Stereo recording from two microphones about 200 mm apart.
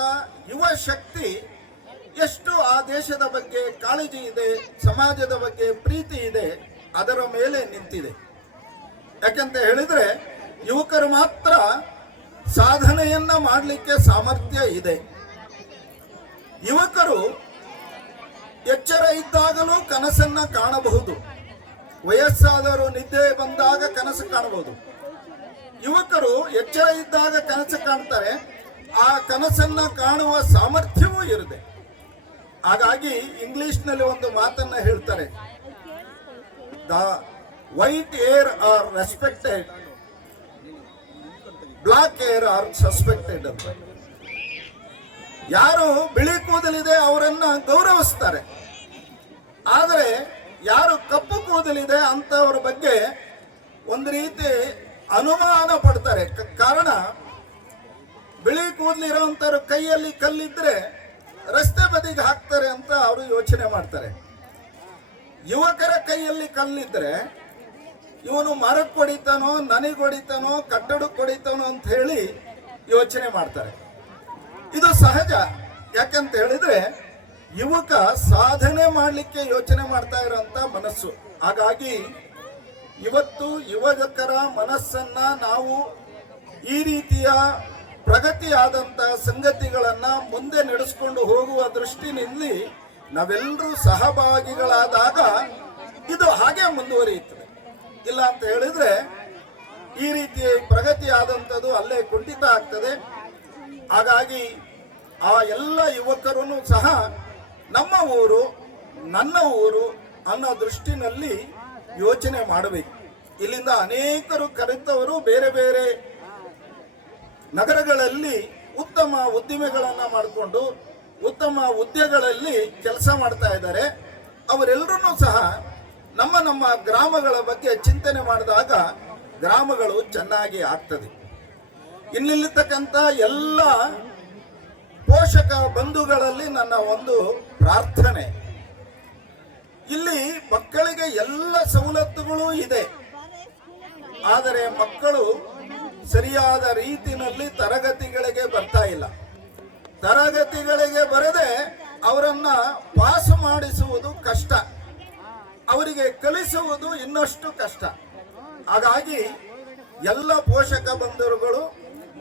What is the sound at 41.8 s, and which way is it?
A man's voice, 60° right (ahead or behind).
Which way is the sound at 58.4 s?
60° right (ahead or behind).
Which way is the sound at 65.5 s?
60° right (ahead or behind).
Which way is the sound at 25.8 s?
60° right (ahead or behind).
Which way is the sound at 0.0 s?
60° right (ahead or behind).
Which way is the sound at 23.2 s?
60° right (ahead or behind).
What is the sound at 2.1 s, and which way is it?
A man's voice, 60° right (ahead or behind).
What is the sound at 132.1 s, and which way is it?
A man's voice, 60° right (ahead or behind).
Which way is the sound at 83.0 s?
60° right (ahead or behind).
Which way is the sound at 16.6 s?
60° right (ahead or behind).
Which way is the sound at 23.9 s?
60° right (ahead or behind).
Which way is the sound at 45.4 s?
60° right (ahead or behind).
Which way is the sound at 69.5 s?
60° right (ahead or behind).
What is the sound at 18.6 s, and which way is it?
A man's voice, 60° right (ahead or behind).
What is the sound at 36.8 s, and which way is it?
A man's voice, 60° right (ahead or behind).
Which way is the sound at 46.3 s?
60° right (ahead or behind).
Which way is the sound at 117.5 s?
60° right (ahead or behind).